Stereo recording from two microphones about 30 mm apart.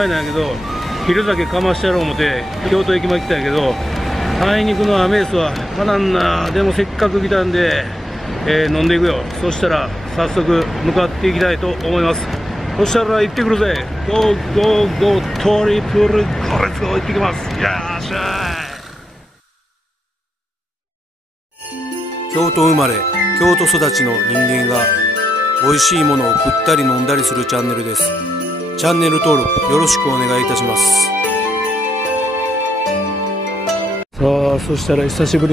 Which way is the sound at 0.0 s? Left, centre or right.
Centre.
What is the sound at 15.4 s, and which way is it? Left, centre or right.
Speech, centre.